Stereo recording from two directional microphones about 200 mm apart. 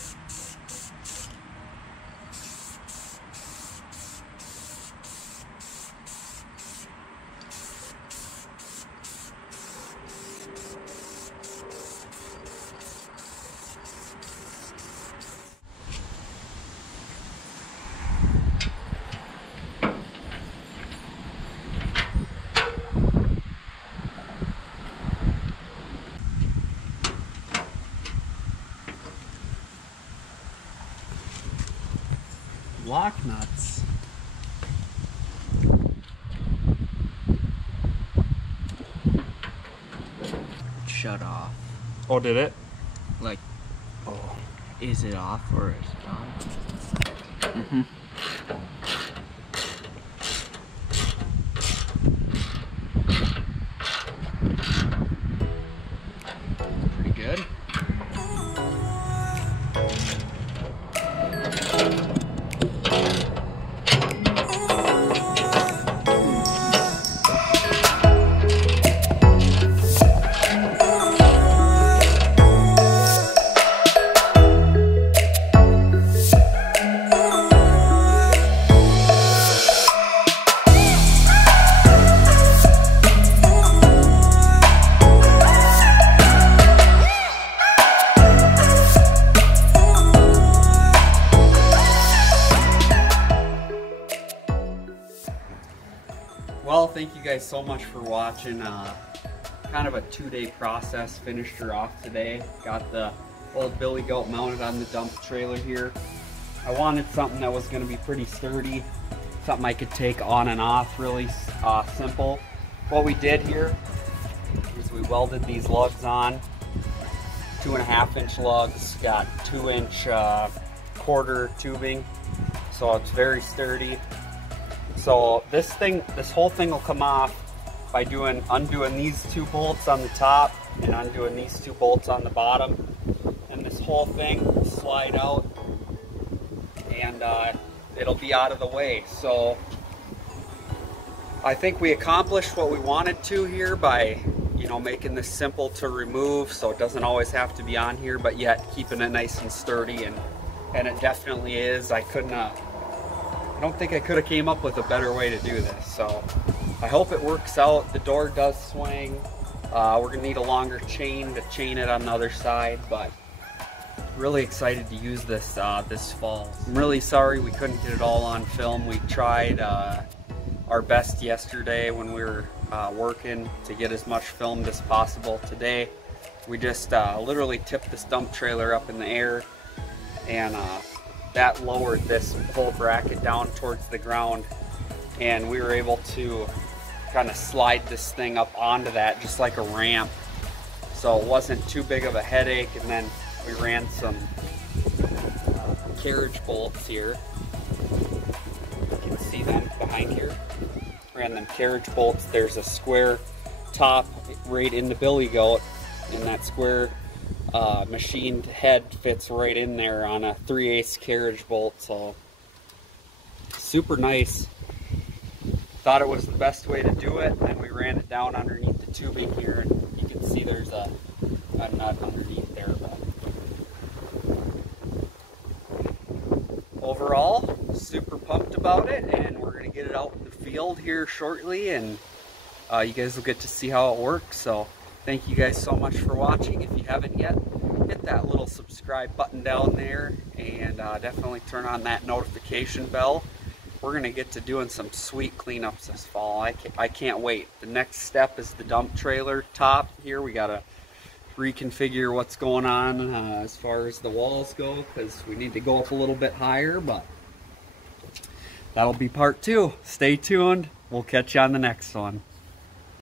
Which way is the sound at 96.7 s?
Centre (ahead or behind).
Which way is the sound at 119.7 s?
25° left (ahead or behind).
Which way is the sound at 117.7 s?
20° left (ahead or behind).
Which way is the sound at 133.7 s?
40° left (ahead or behind).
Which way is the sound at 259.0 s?
5° left (ahead or behind).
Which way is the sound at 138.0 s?
Centre (ahead or behind).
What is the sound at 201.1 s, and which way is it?
Speech, 30° left (ahead or behind).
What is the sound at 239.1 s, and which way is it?
Speech, 5° left (ahead or behind).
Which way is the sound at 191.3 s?
Centre (ahead or behind).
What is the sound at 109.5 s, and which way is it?
Speech, centre (ahead or behind).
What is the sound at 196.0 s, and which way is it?
Speech, 30° left (ahead or behind).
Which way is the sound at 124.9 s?
10° left (ahead or behind).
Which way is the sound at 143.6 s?
Centre (ahead or behind).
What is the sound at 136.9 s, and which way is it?
Speech, 30° left (ahead or behind).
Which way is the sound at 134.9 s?
30° left (ahead or behind).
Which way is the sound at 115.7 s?
Centre (ahead or behind).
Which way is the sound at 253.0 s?
35° left (ahead or behind).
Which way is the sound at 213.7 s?
30° left (ahead or behind).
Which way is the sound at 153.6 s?
5° left (ahead or behind).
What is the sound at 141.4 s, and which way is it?
Speech, centre (ahead or behind).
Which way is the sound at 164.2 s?
Centre (ahead or behind).